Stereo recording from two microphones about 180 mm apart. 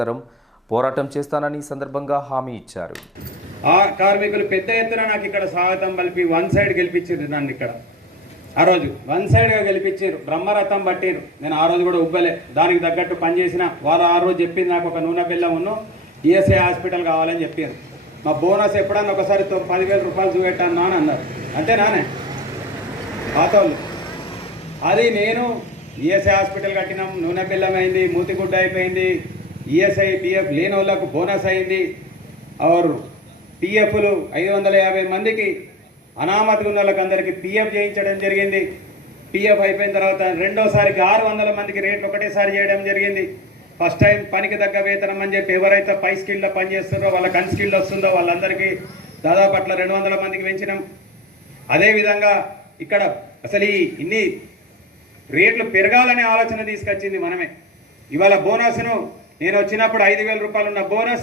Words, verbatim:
పోరాటం చేస్తానని సందర్భంగా హామీ ఇచ్చారు. ఆ కార్మికులు పెద్ద ఎత్తున నాకు ఇక్కడ స్వాగతం పలిపి వన్ సైడ్ గెలిపించారు. నన్ను ఇక్కడ ఆ రోజు వన్ సైడ్గా గెలిపించారు, బ్రహ్మరథం పట్టారు. నేను ఆ రోజు కూడా ఉబ్బలే, దానికి తగ్గట్టు పనిచేసిన. వాళ్ళు ఆ రోజు చెప్పింది నాకు ఒక నూనె బిల్ల ఉన్ను ఈఎస్ఐ హాస్పిటల్ కావాలని చెప్పారు. మా బోనస్ ఎప్పుడన్నా ఒకసారి పదివేల రూపాయలు చూపెట్టాను అని అన్నారు. అంతేనానే పాతోళ్ళు. అది నేను ఈఎస్ఐ హాస్పిటల్ కట్టినాం, నూనె బిల్లం అయింది, మూతిగుడ్డ అయిపోయింది, ఈఎస్ఐ పిఎఫ్ లేని వాళ్ళకు బోనస్ అయింది. ఆరు పిఎఫ్లు ఐదు వందల యాభై మందికి అనామతి ఉన్న వాళ్ళకి అందరికీ పిఎఫ్ చేయించడం జరిగింది. పిఎఫ్ అయిపోయిన తర్వాత రెండోసారికి ఆరు వందల మందికి రేట్లు ఒకటేసారి చేయడం జరిగింది. ఫస్ట్ టైం పనికి తగ్గ వేతనం అని చెప్పి ఎవరైతే పై స్కిల్లో పనిచేస్తున్నారో వాళ్ళకి అన్స్కిల్డ్ వస్తుందో వాళ్ళందరికీ దాదాపు అట్లా రెండు వందల మందికి పెంచినాం. అదేవిధంగా ఇక్కడ అసలు ఈ ఇన్ని రేట్లు పెరగాలనే ఆలోచన తీసుకొచ్చింది మనమే. ఇవాళ బోనస్ను నేను వచ్చినప్పుడు ఐదు వేల రూపాయలు ఉన్న బోనస్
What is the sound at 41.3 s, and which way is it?
A man's voice, 60° right (ahead or behind).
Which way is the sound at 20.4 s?
55° right (ahead or behind).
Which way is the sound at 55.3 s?
60° right (ahead or behind).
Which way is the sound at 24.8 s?
55° right (ahead or behind).